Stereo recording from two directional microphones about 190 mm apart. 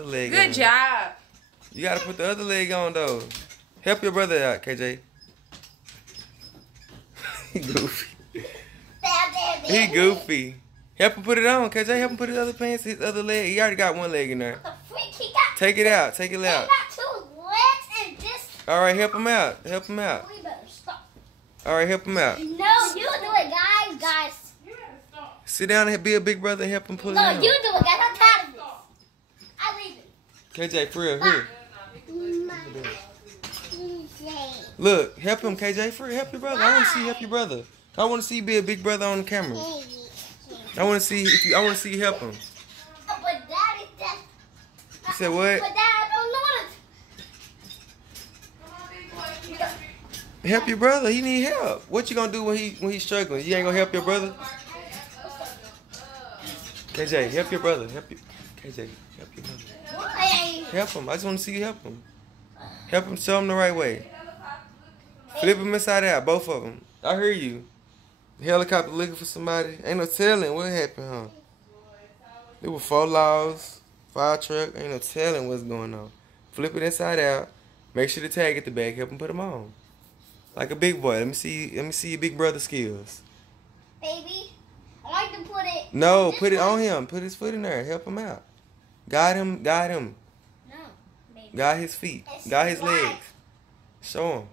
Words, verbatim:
leg Good on. job. You gotta put the other leg on though. Help your brother out, K J. He goofy. He goofy. Help him put it on, K J. Help him put his other pants, his other leg. He already got one leg in there. What the freak he got? Take it out. Take it out. He got two legs and this. All right, help him out. Help him out. We better stop. All right, help him out. No, you do it, guys. Guys. You better stop. Sit down and be a big brother and help him pull no, it on. No, you do it, guys. I'm tired of this. I leave it. K J, for real, here. Look, help him, K J. For real, help your brother. I want to see you help your brother. I want to see you be a big brother on the camera. I want to see if you. I want to see you help him. But Daddy, that. You said what? But Dad, I don't know it. Help your brother. He need help. What you gonna do when he when he's struggling? You ain't gonna help your brother? K J, help your brother. Help you. K J, help your brother. Help him. I just want to see you help him. Help him. Show him the right way. Flip him inside out. Both of them. I hear you. The helicopter looking for somebody. Ain't no telling what happened, huh? There were four laws, fire truck. Ain't no telling what's going on. Flip it inside out. Make sure the tag at the back. Help him put them on. Like a big boy. Let me see. Let me see your big brother skills. Baby, I like to put it. No, put it on him. Put his foot in there. Help him out. Guide him. Guide him. No, baby. Guide his feet. Guide his legs. Show him.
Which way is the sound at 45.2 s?
10° left (ahead or behind).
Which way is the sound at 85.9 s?
20° left (ahead or behind).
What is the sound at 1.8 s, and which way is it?
A man's voice, 10° left (ahead or behind).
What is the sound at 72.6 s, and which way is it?
Speech, 10° left (ahead or behind).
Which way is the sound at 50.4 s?
15° left (ahead or behind).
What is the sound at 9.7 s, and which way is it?
A man's voice, 5° left (ahead or behind).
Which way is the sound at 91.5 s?
10° left (ahead or behind).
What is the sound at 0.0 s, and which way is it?
Speech, 5° left (ahead or behind).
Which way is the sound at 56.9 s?
5° left (ahead or behind).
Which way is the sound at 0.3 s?
30° left (ahead or behind).